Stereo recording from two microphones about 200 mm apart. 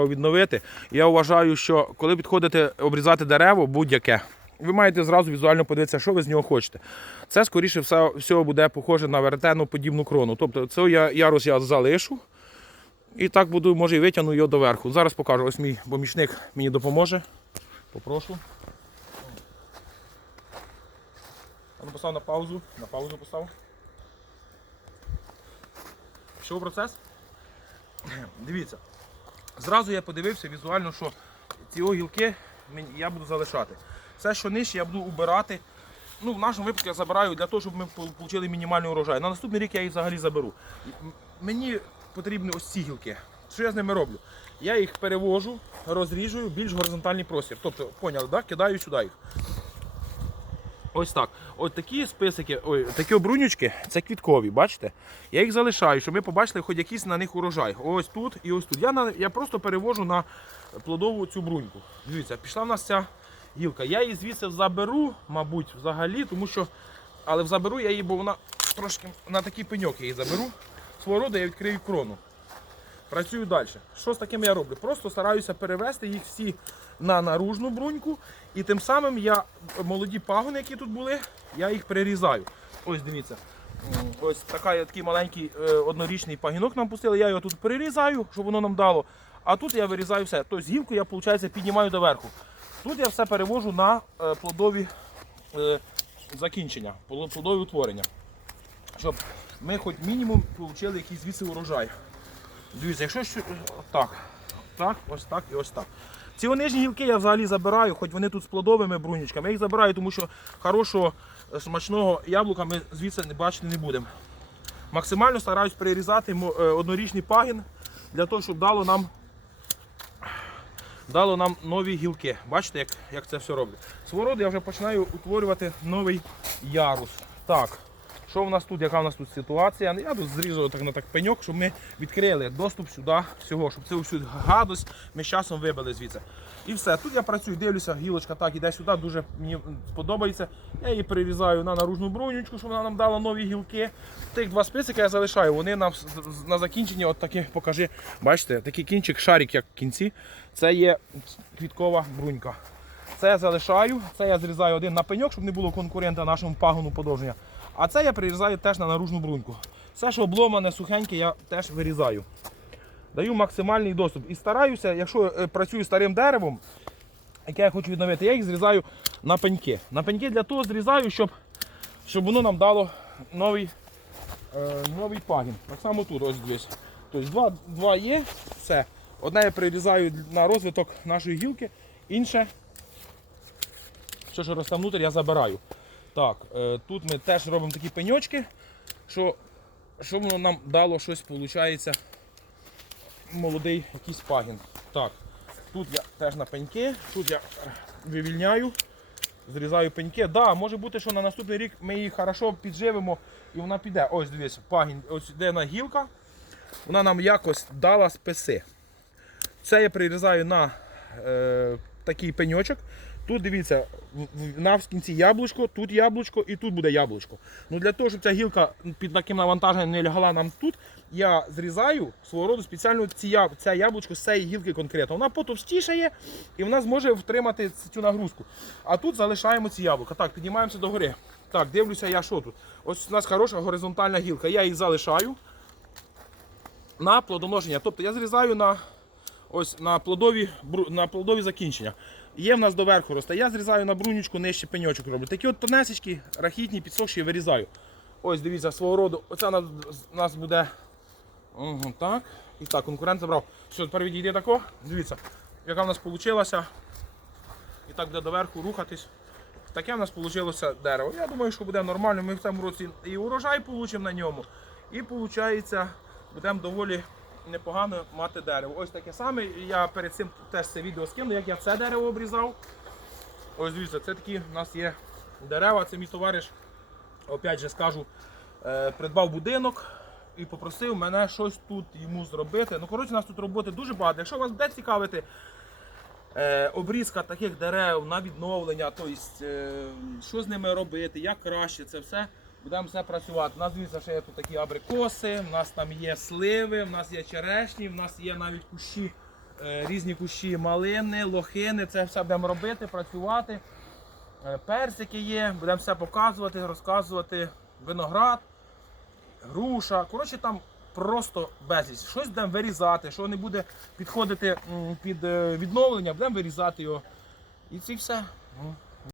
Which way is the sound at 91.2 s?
10° left (ahead or behind).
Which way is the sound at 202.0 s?
30° left (ahead or behind).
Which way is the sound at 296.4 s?
60° left (ahead or behind).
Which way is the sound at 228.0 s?
25° left (ahead or behind).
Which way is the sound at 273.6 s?
Centre (ahead or behind).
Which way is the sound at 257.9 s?
Centre (ahead or behind).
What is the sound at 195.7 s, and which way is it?
Speech, 30° left (ahead or behind).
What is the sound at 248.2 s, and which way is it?
A man's voice, 15° left (ahead or behind).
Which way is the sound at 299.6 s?
40° left (ahead or behind).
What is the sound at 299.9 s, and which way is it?
A man's voice, 60° left (ahead or behind).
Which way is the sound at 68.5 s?
10° left (ahead or behind).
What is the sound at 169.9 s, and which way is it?
Speech, 10° right (ahead or behind).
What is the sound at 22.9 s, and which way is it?
Speech, 20° left (ahead or behind).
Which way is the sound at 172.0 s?
30° right (ahead or behind).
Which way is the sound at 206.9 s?
60° left (ahead or behind).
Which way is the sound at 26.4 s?
5° left (ahead or behind).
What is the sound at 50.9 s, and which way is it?
Speech, 5° left (ahead or behind).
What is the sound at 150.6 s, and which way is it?
Speech, 30° right (ahead or behind).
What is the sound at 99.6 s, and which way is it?
Speech, 20° left (ahead or behind).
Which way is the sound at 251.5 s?
25° left (ahead or behind).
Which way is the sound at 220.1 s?
45° left (ahead or behind).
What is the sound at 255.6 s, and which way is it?
Speech, 5° left (ahead or behind).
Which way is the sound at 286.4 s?
10° left (ahead or behind).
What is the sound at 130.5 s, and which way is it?
Speech, 30° right (ahead or behind).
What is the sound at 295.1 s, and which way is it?
Speech, 35° left (ahead or behind).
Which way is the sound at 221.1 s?
30° left (ahead or behind).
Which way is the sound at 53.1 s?
10° right (ahead or behind).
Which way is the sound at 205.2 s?
30° left (ahead or behind).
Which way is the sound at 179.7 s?
35° left (ahead or behind).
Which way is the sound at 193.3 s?
45° left (ahead or behind).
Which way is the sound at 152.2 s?
15° right (ahead or behind).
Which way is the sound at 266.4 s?
Centre (ahead or behind).